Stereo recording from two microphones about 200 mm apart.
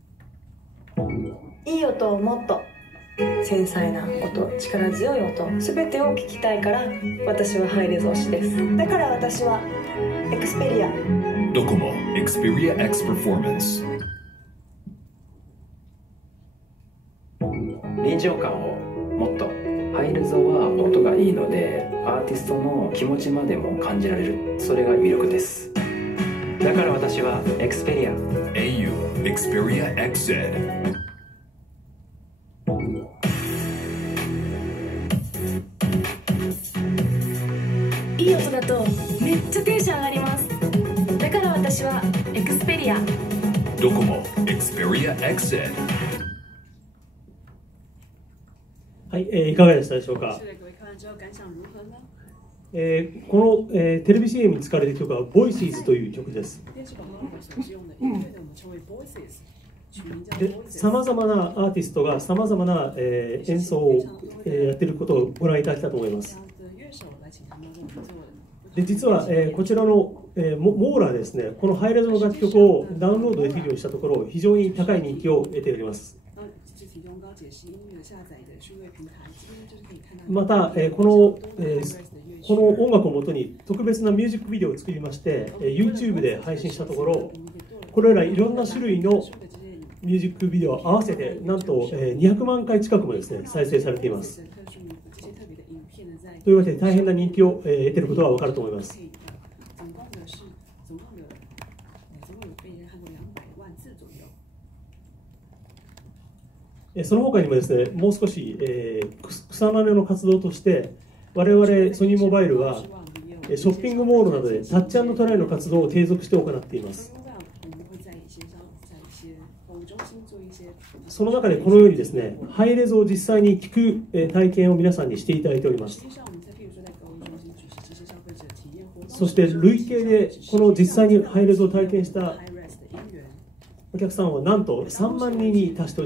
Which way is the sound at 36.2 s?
20° left (ahead or behind).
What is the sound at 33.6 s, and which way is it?
Music, 20° left (ahead or behind).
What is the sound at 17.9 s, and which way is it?
Music, 20° left (ahead or behind).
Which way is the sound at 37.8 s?
20° left (ahead or behind).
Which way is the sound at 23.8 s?
20° left (ahead or behind).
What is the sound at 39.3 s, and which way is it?
Music, 20° left (ahead or behind).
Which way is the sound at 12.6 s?
20° left (ahead or behind).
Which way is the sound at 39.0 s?
Centre (ahead or behind).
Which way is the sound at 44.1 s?
20° left (ahead or behind).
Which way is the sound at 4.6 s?
15° left (ahead or behind).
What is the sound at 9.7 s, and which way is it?
Music, 20° left (ahead or behind).